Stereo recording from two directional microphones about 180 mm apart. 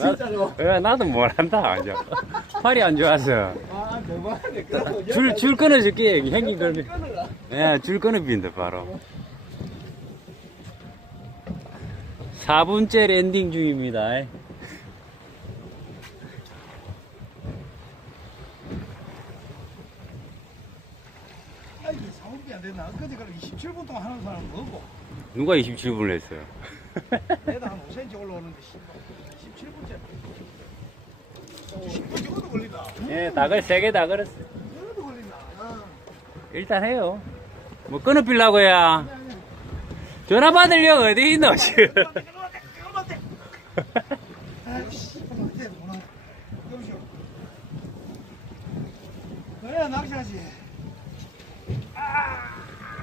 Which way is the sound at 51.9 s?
15° left (ahead or behind).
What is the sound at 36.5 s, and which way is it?
A man's voice, 15° right (ahead or behind).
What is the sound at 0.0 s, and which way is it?
Speech, 20° right (ahead or behind).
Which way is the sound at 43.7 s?
15° right (ahead or behind).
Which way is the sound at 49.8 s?
15° left (ahead or behind).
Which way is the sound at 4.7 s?
20° right (ahead or behind).